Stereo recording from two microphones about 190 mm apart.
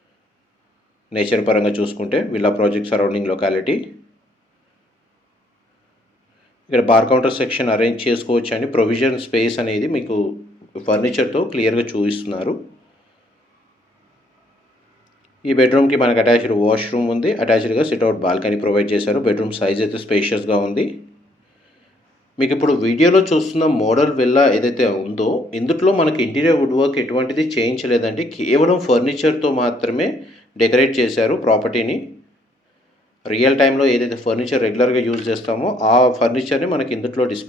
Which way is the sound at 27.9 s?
Centre (ahead or behind).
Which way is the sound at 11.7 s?
30° left (ahead or behind).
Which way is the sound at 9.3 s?
Centre (ahead or behind).